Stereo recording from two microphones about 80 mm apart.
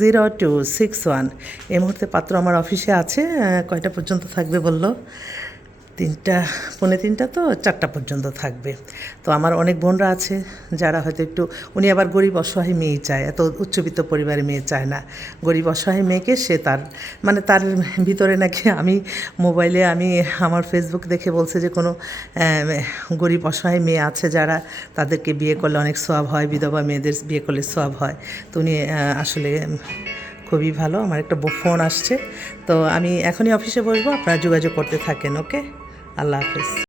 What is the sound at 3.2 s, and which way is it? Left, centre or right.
A woman's voice, right.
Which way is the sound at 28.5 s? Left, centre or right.
Right.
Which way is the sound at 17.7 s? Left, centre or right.
Right.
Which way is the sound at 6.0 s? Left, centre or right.
Right.